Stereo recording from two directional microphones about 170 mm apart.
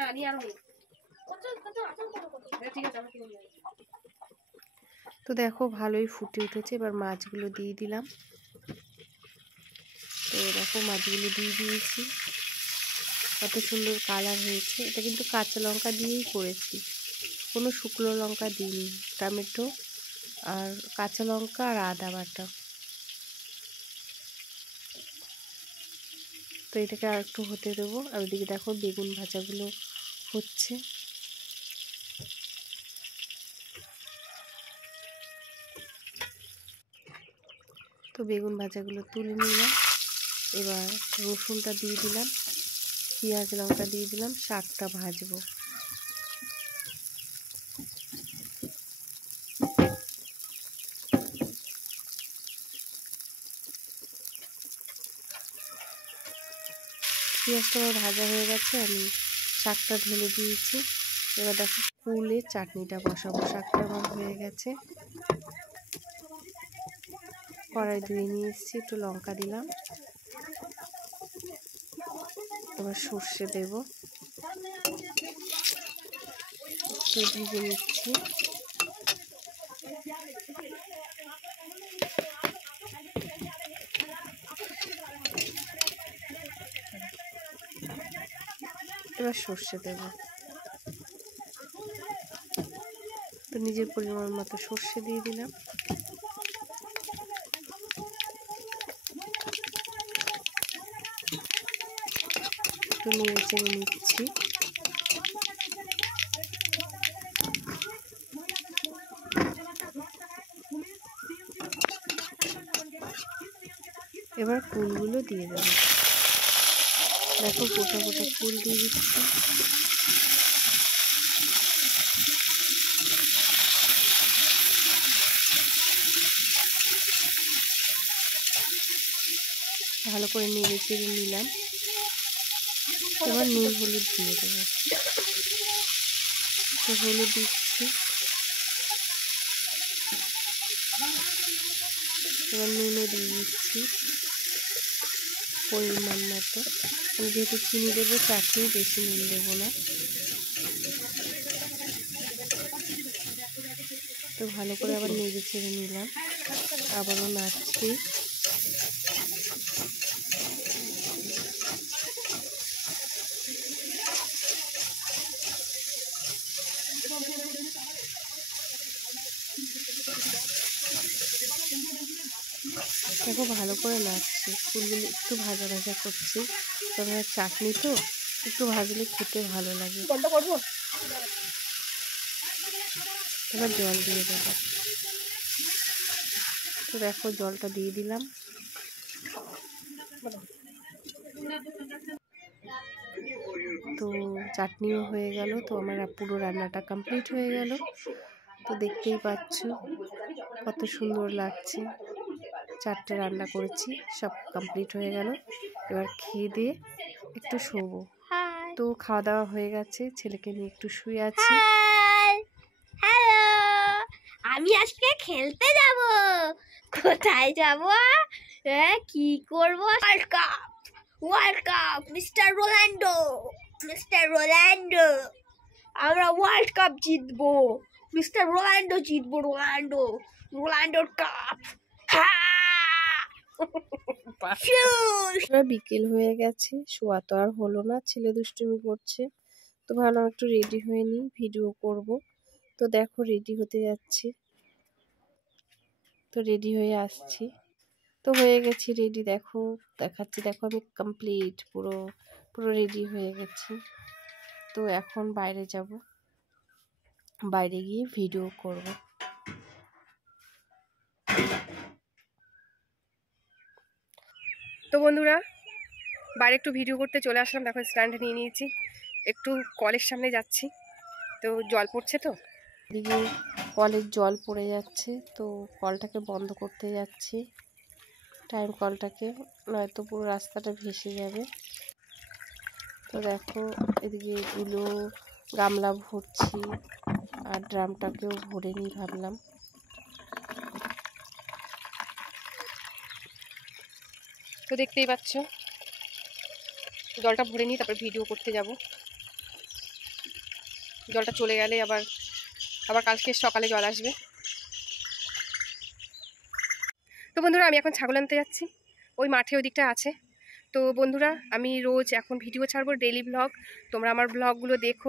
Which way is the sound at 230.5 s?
5° right (ahead or behind).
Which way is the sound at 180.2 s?
Centre (ahead or behind).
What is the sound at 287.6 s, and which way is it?
Speech, 25° right (ahead or behind).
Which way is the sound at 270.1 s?
10° left (ahead or behind).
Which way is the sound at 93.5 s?
15° right (ahead or behind).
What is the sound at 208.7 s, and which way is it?
Speech, 20° right (ahead or behind).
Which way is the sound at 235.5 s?
30° right (ahead or behind).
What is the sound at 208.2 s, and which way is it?
Child singing, centre (ahead or behind).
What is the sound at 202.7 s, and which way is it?
Speech, 20° right (ahead or behind).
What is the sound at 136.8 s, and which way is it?
Frying, 5° left (ahead or behind).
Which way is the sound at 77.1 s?
Centre (ahead or behind).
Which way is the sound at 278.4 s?
25° right (ahead or behind).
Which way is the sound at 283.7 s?
5° left (ahead or behind).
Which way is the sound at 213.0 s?
Centre (ahead or behind).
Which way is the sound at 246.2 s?
30° right (ahead or behind).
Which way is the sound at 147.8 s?
Centre (ahead or behind).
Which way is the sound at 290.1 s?
10° left (ahead or behind).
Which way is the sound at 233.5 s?
20° left (ahead or behind).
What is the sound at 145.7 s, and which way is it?
Frying, 5° right (ahead or behind).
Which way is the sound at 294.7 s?
5° left (ahead or behind).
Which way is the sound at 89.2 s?
15° right (ahead or behind).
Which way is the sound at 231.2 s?
5° left (ahead or behind).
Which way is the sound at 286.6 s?
5° left (ahead or behind).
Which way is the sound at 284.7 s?
25° right (ahead or behind).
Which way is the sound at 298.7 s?
25° right (ahead or behind).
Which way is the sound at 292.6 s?
10° left (ahead or behind).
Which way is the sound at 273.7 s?
25° right (ahead or behind).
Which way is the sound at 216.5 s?
Centre (ahead or behind).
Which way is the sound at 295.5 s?
25° right (ahead or behind).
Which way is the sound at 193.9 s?
20° right (ahead or behind).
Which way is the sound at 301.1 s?
10° left (ahead or behind).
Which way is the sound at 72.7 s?
15° right (ahead or behind).